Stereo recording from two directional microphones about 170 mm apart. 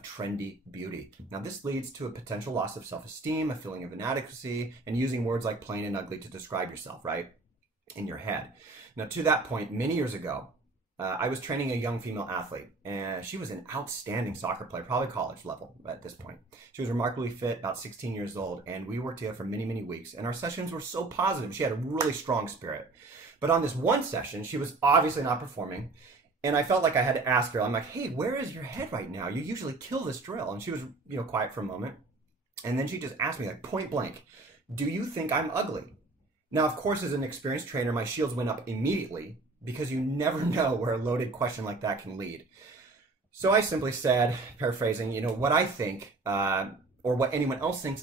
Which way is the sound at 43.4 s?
15° right (ahead or behind).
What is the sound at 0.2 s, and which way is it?
Speech, 25° right (ahead or behind).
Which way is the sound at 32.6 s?
15° right (ahead or behind).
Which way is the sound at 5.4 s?
20° right (ahead or behind).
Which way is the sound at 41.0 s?
15° right (ahead or behind).